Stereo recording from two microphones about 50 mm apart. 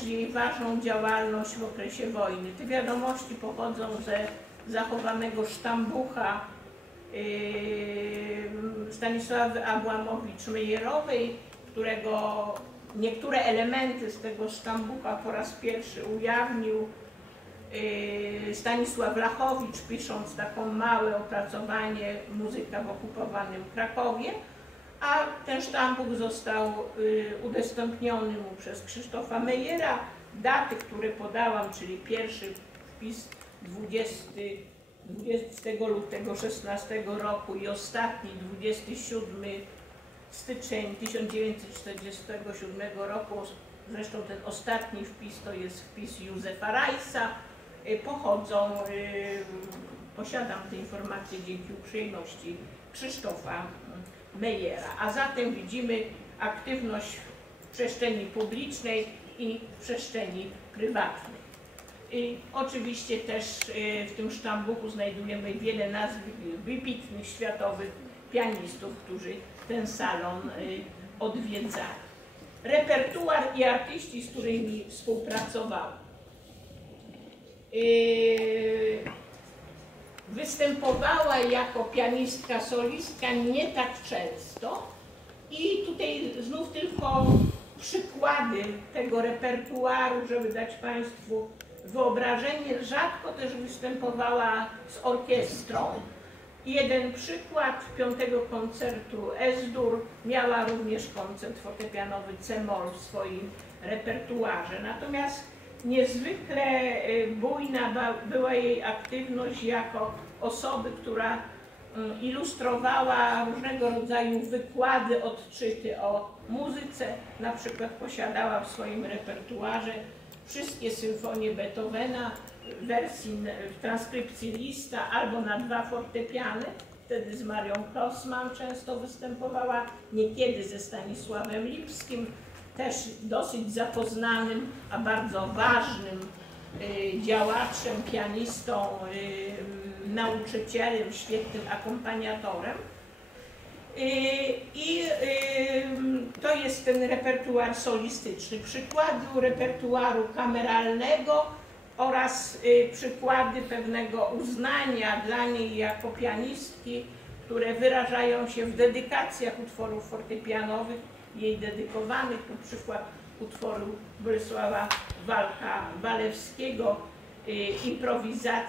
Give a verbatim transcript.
ważną działalność w okresie wojny. Te wiadomości pochodzą ze zachowanego sztambucha Stanisławy Abłamowicz-Mejerowej, którego niektóre elementy z tego sztambucha po raz pierwszy ujawnił Stanisław Lachowicz, pisząc taką małe opracowanie Muzyka w okupowanym Krakowie, a ten sztambuch został udostępniony mu przez Krzysztofa Mejera. Daty, które podałam, czyli pierwszy wpis dwudziestego lutego szesnastego roku i ostatni dwudziestego siódmego stycznia tysiąc dziewięćset czterdziestego siódmego roku, zresztą ten ostatni wpis to jest wpis Józefa Rajsa, pochodzą, posiadam te informacje dzięki uprzejmości Krzysztofa Mejera. A zatem widzimy aktywność w przestrzeni publicznej i w przestrzeni prywatnej. I oczywiście też w tym sztambuchu znajdujemy wiele nazw wybitnych światowych pianistów, którzy ten salon odwiedzali. Repertuar i artyści, z którymi współpracował. Występowała jako pianistka solistka nie tak często i tutaj znów tylko przykłady tego repertuaru, żeby dać Państwu wyobrażenie. Rzadko też występowała z orkiestrą. Jeden przykład piątego koncertu Es-dur, miała również koncert fortepianowy C-moll w swoim repertuarze. Natomiast niezwykle bujna była jej aktywność jako osoby, która ilustrowała różnego rodzaju wykłady, odczyty o muzyce. Na przykład posiadała w swoim repertuarze wszystkie symfonie Beethovena w wersji, w transkrypcji Lista albo na dwa fortepiany. Wtedy z Marią Klossman często występowała, niekiedy ze Stanisławem Lipskim, też dosyć zapoznanym, a bardzo ważnym y, działaczem, pianistą, y, nauczycielem, świetnym akompaniatorem. Y, I y, to jest ten repertuar solistyczny. Przykłady repertuaru kameralnego oraz y, przykłady pewnego uznania dla niej jako pianistki, które wyrażają się w dedykacjach utworów fortepianowych, jej dedykowanych, na przykład utworu Bolesława Walka-Walewskiego, y, improwizacja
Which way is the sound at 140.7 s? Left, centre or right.
Centre.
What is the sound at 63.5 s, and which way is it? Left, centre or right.
A woman's voice, centre.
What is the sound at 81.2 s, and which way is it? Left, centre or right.
A woman's voice, centre.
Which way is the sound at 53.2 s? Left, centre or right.
Centre.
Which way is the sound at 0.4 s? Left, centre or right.
Centre.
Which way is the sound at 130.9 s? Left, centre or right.
Centre.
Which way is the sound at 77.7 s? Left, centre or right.
Centre.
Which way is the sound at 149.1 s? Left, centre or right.
Centre.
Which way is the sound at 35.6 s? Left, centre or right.
Centre.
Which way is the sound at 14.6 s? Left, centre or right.
Centre.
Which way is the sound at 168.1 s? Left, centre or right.
Centre.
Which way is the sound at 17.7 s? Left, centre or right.
Centre.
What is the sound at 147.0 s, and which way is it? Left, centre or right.
Speech, centre.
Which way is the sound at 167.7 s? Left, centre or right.
Right.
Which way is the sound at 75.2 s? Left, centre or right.
Right.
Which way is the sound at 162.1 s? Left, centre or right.
Centre.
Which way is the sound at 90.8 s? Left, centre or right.
Right.